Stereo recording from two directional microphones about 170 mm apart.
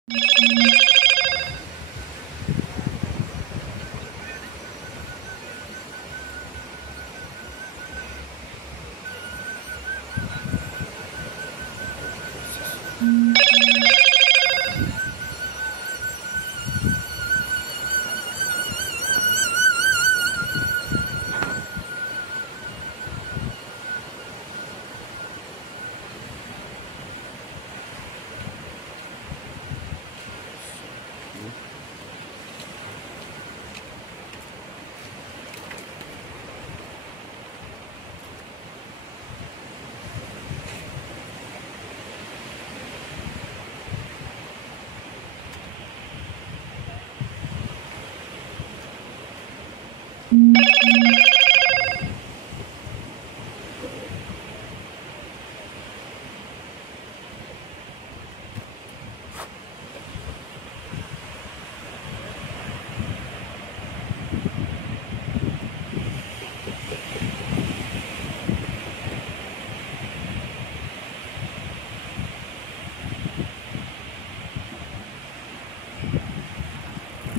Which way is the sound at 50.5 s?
40° right (ahead or behind).